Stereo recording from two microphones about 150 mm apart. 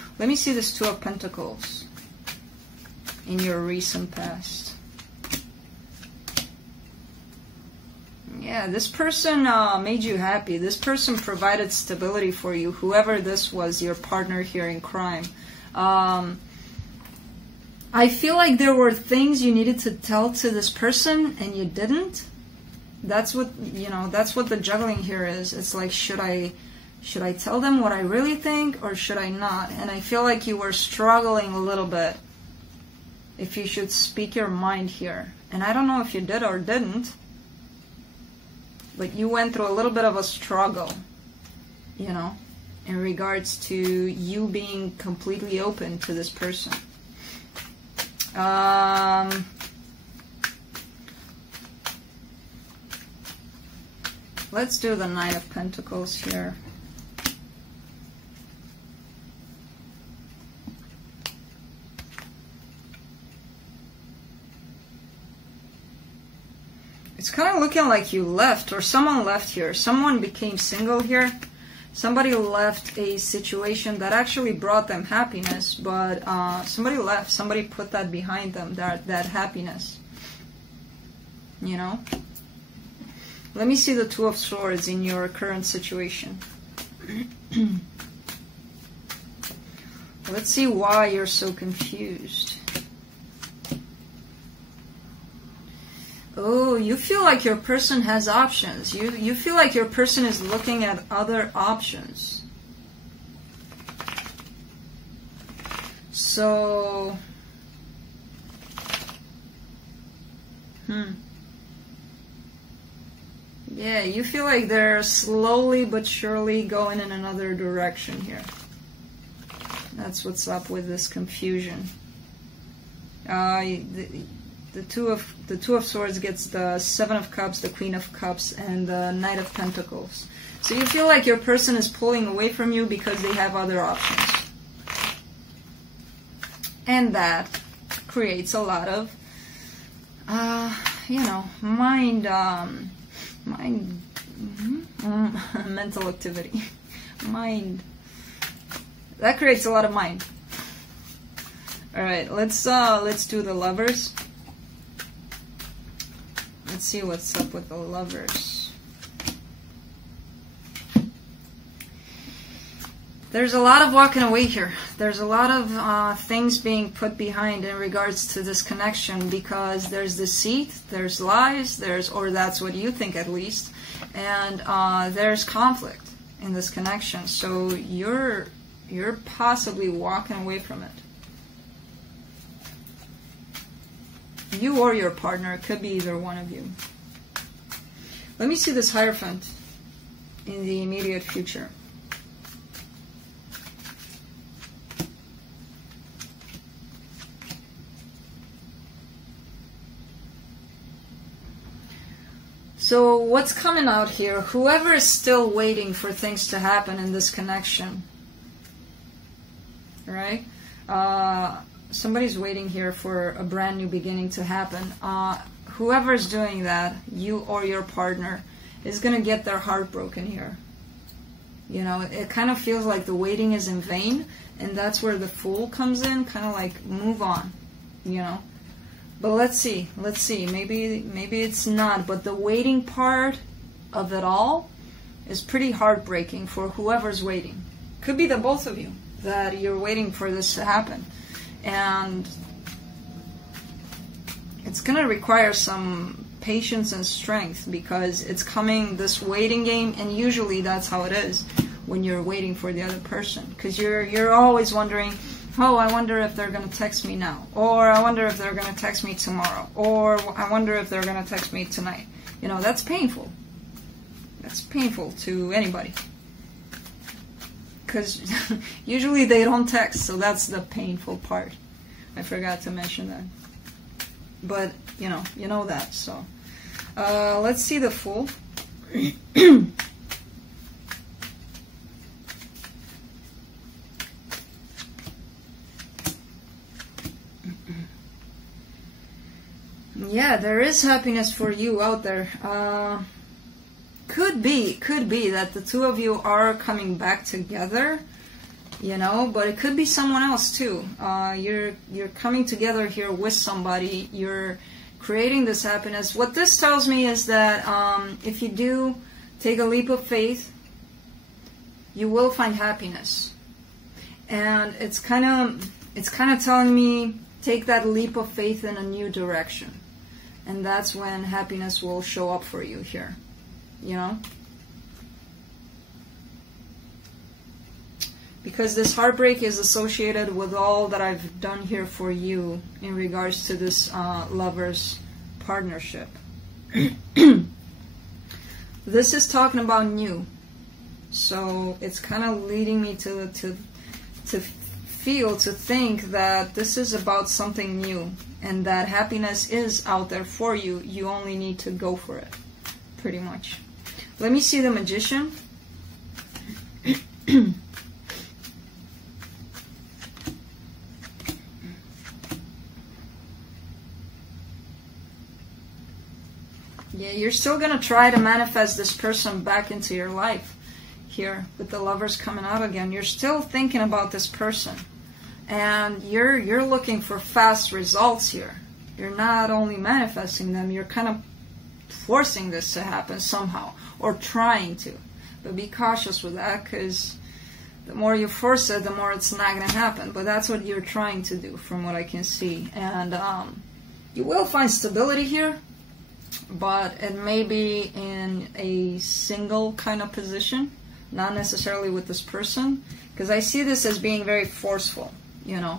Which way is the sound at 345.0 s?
15° right (ahead or behind).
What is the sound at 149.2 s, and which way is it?
Speech, 5° right (ahead or behind).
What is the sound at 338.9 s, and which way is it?
Speech, 20° right (ahead or behind).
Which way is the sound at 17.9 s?
10° right (ahead or behind).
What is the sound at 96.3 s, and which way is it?
A woman's voice, 20° right (ahead or behind).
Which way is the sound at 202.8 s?
10° right (ahead or behind).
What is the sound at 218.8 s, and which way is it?
Speech, 20° right (ahead or behind).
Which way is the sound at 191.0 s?
Centre (ahead or behind).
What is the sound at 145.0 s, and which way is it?
Speech, 5° right (ahead or behind).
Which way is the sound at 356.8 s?
5° right (ahead or behind).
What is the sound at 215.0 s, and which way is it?
A woman's voice, 10° right (ahead or behind).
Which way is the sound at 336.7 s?
Centre (ahead or behind).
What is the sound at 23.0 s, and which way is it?
A woman's voice, 5° right (ahead or behind).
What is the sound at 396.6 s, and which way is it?
Speech, 15° right (ahead or behind).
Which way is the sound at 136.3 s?
Centre (ahead or behind).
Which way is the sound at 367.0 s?
15° right (ahead or behind).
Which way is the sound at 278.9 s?
Centre (ahead or behind).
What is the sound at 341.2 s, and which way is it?
Speech, 20° right (ahead or behind).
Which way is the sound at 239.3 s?
5° right (ahead or behind).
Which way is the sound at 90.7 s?
5° right (ahead or behind).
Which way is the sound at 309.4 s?
15° right (ahead or behind).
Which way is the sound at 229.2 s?
10° right (ahead or behind).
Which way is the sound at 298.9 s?
20° right (ahead or behind).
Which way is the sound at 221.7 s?
20° right (ahead or behind).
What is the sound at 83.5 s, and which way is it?
Speech, 10° right (ahead or behind).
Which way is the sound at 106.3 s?
20° right (ahead or behind).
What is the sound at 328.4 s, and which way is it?
A woman's voice, 20° right (ahead or behind).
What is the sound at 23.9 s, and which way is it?
Speech, 5° right (ahead or behind).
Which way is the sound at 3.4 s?
Centre (ahead or behind).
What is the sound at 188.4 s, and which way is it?
Speech, 15° right (ahead or behind).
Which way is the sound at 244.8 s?
10° right (ahead or behind).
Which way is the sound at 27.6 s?
10° right (ahead or behind).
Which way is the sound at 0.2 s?
Centre (ahead or behind).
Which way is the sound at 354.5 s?
10° right (ahead or behind).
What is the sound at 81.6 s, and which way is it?
Speech, 5° right (ahead or behind).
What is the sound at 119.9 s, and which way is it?
Speech, 15° right (ahead or behind).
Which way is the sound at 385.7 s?
10° right (ahead or behind).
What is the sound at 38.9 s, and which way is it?
Speech, 5° right (ahead or behind).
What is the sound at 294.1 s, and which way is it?
Speech, 15° right (ahead or behind).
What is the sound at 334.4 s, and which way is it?
Speech, 15° right (ahead or behind).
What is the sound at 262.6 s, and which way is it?
Speech, 5° right (ahead or behind).